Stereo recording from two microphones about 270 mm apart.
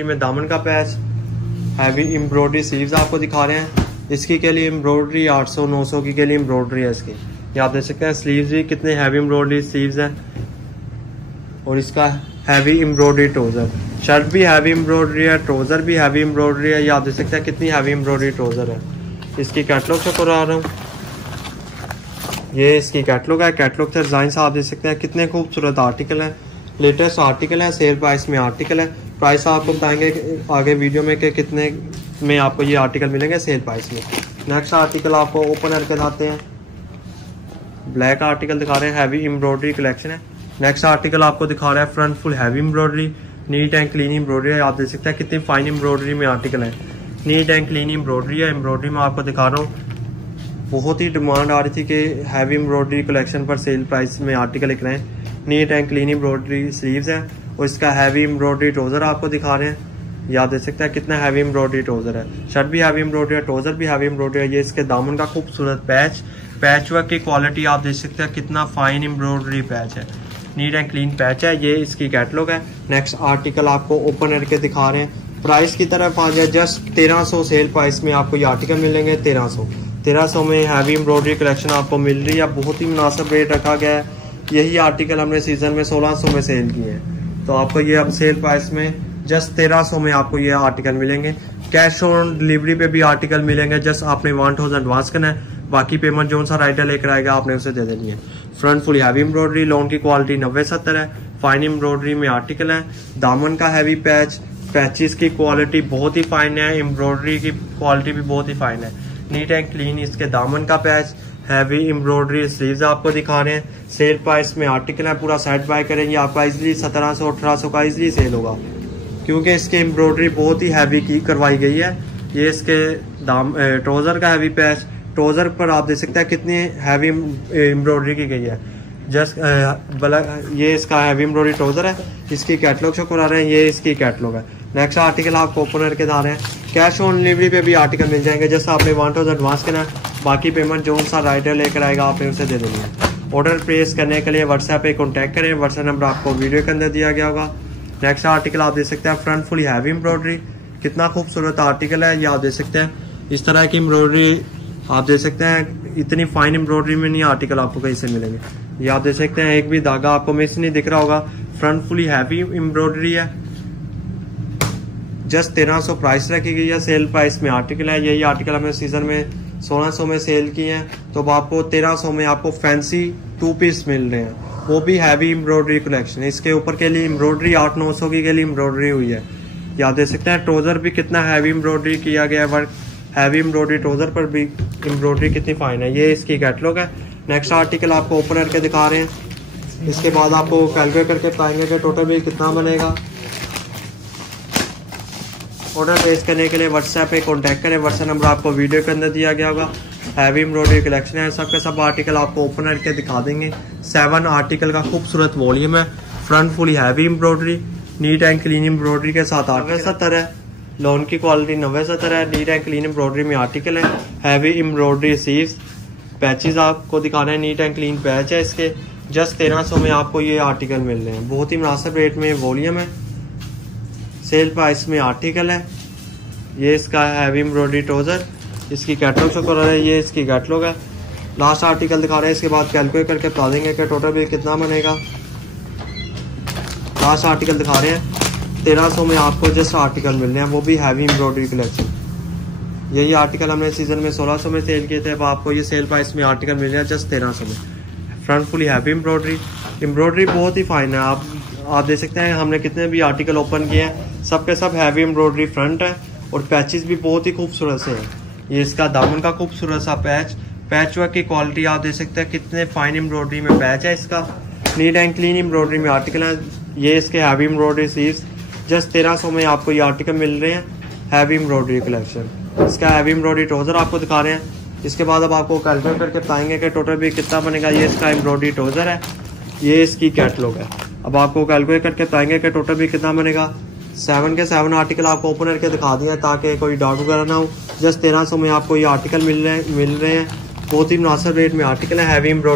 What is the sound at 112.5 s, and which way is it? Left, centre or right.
Speech, centre.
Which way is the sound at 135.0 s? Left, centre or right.
Centre.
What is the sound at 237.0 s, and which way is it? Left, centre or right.
A man's voice, centre.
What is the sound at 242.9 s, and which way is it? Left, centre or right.
A man's voice, centre.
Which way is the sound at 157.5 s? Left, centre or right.
Centre.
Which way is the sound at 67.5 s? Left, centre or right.
Centre.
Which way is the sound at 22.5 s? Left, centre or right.
Centre.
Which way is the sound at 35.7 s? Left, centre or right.
Centre.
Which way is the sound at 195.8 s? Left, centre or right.
Centre.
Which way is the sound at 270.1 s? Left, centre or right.
Centre.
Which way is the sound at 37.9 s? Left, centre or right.
Centre.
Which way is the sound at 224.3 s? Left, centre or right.
Centre.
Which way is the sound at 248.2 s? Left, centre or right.
Centre.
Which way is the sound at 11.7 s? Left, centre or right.
Centre.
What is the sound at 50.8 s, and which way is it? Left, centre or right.
A man's voice, centre.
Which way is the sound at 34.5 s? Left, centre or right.
Centre.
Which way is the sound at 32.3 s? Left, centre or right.
Centre.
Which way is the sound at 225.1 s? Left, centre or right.
Centre.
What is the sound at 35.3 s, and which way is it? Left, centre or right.
Speech, left.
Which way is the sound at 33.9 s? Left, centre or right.
Left.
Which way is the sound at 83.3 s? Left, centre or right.
Centre.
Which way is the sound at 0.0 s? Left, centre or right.
Centre.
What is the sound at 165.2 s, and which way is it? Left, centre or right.
A man's voice, centre.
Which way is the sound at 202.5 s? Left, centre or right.
Centre.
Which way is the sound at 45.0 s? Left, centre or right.
Centre.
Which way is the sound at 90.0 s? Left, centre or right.
Centre.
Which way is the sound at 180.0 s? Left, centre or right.
Centre.